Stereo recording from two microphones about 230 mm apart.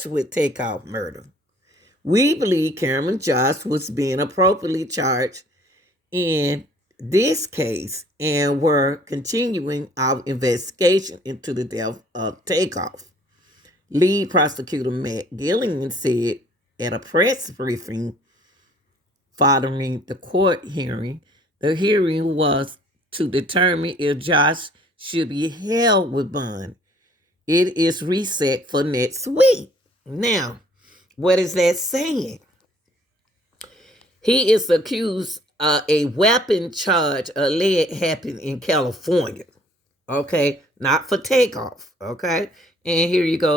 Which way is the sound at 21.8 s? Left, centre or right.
Centre.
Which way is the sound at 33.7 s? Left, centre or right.
Centre.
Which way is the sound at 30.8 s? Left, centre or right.
Centre.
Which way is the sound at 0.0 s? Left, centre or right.
Centre.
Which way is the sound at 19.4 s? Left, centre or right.
Centre.